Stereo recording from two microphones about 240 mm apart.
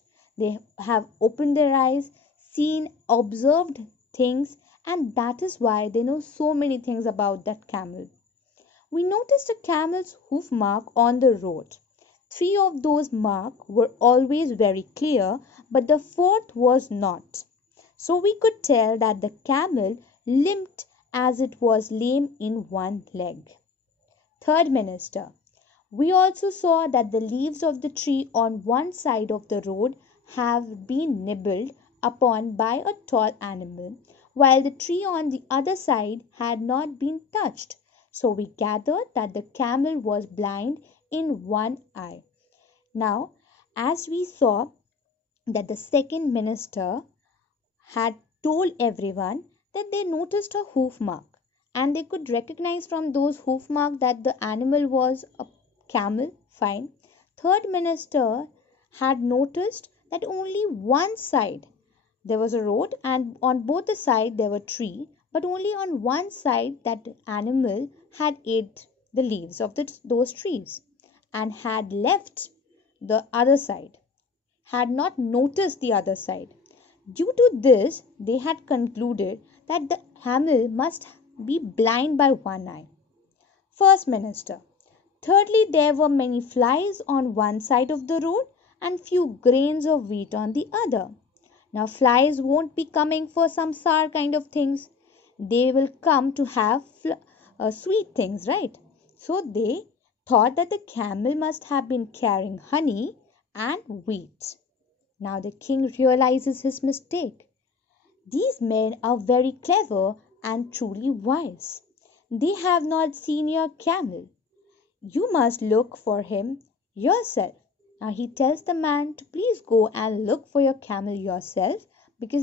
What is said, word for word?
They have opened their eyes, seen, observed things, and that is why they know so many things about that camel. We noticed a camel's hoof mark on the road. Three of those marks were always very clear, but the fourth was not. So we could tell that the camel limped as it was lame in one leg. Third minister. We also saw that the leaves of the tree on one side of the road have been nibbled upon by a tall animal, while the tree on the other side had not been touched. So we gathered that the camel was blind in one eye. Now, as we saw that the second minister had told everyone that they noticed a hoof mark, and they could recognize from those hoof marks that the animal was a camel. Fine. Third minister had noticed that only one side there was a road, and on both the sides there were trees, but only on one side that animal had ate the leaves of the, those trees and had left the other side, had not noticed the other side. Due to this, they had concluded that the camel must be blind by one eye. First minister. Thirdly, there were many flies on one side of the road and few grains of wheat on the other. Now, flies won't be coming for some sour kind of things. They will come to have uh, sweet things, right? So, they thought that the camel must have been carrying honey and wheat. Now, the king realizes his mistake. These men are very clever and truly wise. They have not seen your camel. You must look for him yourself. Now he tells the man to please go and look for your camel yourself, because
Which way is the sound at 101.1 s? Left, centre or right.
Centre.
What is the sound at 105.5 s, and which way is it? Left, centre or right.
Speech, centre.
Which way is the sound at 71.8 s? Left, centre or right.
Centre.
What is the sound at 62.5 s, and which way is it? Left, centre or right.
Speech, left.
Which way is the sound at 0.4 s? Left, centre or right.
Centre.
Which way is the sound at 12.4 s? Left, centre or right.
Centre.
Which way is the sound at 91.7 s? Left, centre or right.
Centre.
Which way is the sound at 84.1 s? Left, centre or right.
Left.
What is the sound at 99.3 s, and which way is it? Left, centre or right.
A woman's voice, centre.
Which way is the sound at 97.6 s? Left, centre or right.
Centre.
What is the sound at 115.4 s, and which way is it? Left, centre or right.
Speech, centre.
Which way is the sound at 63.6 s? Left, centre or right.
Centre.